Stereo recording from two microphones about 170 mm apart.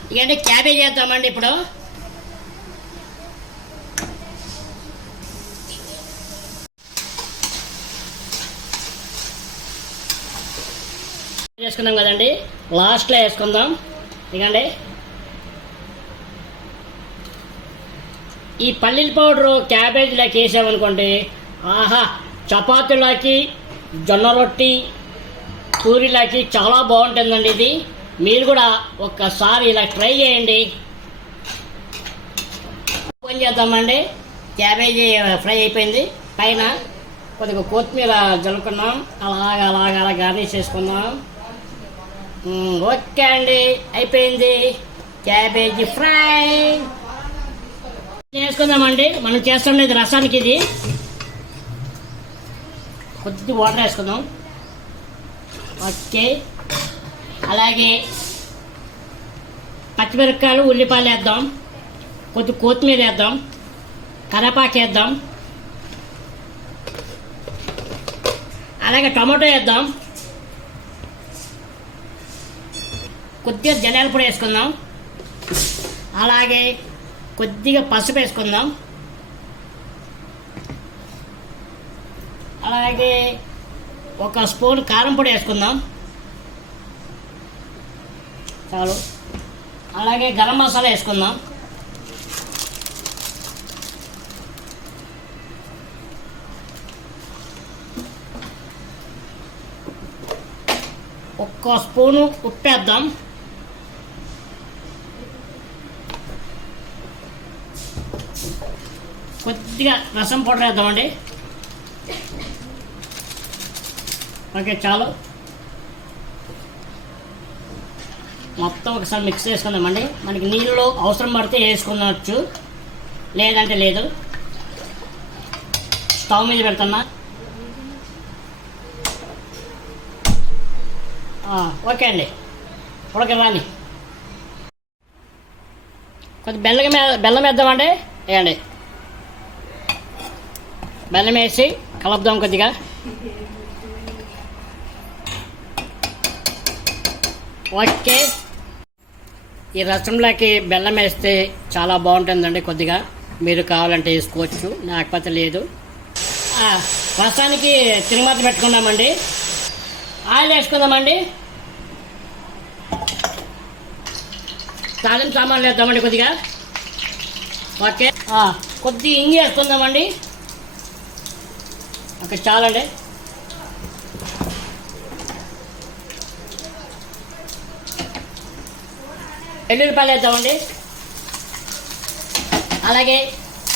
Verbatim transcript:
ఇకంటే cabbage చేద్దామండి ఇప్పుడు. వేసుకున్నాం కదండి, లాస్ట్లో వేసుకుందాం. ఇకండి ఈ పల్లీల పౌడరు క్యాబేజీలోకి వేసామనుకోండి, ఆహా చపాతీలోకి, జొన్న రొట్టి, పూరీలోకి చాలా బాగుంటుందండి. ఇది మీరు కూడా ఒక్కసారి ఇలా ట్రై చేయండి. ఓపెన్ చేద్దామండి. క్యాబేజీ ఫ్రై అయిపోయింది. పైన కొద్దిగా కొత్తిమీర జల్లుకున్నాం. అలాగ అలాగ అలా గార్నిష్ చేసుకుందాం. ఓకే అండి, అయిపోయింది క్యాబేజీ ఫ్రై. వేసుకుందామండి. మనం చేస్తుండేది రసానికి. ఇది కొద్ది వాటర్ వేసుకుందాం. ఓకే, అలాగే పచ్చిమిరపకాయలు, ఉల్లిపాయలు వేద్దాం. కొద్ది కొత్తిమీర వేద్దాం. కరివేపాకు వేద్దాం. అలాగే టమాటో వేద్దాం. కొద్దిగా ధనియాల పొడి వేసుకుందాం. అలాగే కొద్దిగా పసుపు వేసుకుందాం. అలాగే ఒక స్పూన్ కారం పొడి వేసుకుందాం. చాలు. అలాగే గరం మసాలా వేసుకుందాం. ఒక్క స్పూను ఉప్పు వేద్దాం. కొద్దిగా రసం పౌడర్ వేద్దామండి. ఓకే, చాలు. మొత్తం ఒకసారి మిక్స్ చేసుకుందామండి. మనకి నీళ్ళు అవసరం పడితే వేసుకున్నచ్చు, లేదంటే లేదు. స్టవ్ మీద పెడుతున్నా. ఓకే అండి, ఉడక రాని. కొద్ది బెల్లం బెల్లం వేద్దామండి. వేయండి. బెల్లం వేసి కలుపుదాం కొద్దిగా. ఓకే, ఈ రసంలోకి బెల్లం వేస్తే చాలా బాగుంటుందండి. కొద్దిగా మీరు కావాలంటే వేసుకోవచ్చు, లేకపోతే లేదు. రసానికి తిరుమత పెట్టుకుందామండి. ఆయిల్ వేసుకుందామండి. తాలింపు సామాన్లు వేద్దామండి కొద్దిగా. ఓకే, కొద్దిగా ఇంగి వేసుకుందామండి. ఓకే, చాలండి. వెల్లుల్లిపాయలు వేద్దామండి. అలాగే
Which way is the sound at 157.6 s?
55° right (ahead or behind).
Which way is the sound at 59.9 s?
40° right (ahead or behind).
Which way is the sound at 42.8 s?
45° right (ahead or behind).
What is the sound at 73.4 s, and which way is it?
A woman's voice, 45° right (ahead or behind).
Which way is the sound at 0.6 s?
50° right (ahead or behind).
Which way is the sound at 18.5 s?
40° right (ahead or behind).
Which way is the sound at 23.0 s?
35° right (ahead or behind).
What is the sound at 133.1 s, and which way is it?
Speech, 40° right (ahead or behind).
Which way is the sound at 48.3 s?
35° right (ahead or behind).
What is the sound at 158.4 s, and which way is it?
Speech, 65° right (ahead or behind).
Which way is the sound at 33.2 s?
40° right (ahead or behind).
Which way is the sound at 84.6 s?
45° right (ahead or behind).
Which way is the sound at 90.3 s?
40° right (ahead or behind).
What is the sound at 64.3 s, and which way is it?
Speech, 40° right (ahead or behind).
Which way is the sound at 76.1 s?
55° right (ahead or behind).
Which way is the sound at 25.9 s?
40° right (ahead or behind).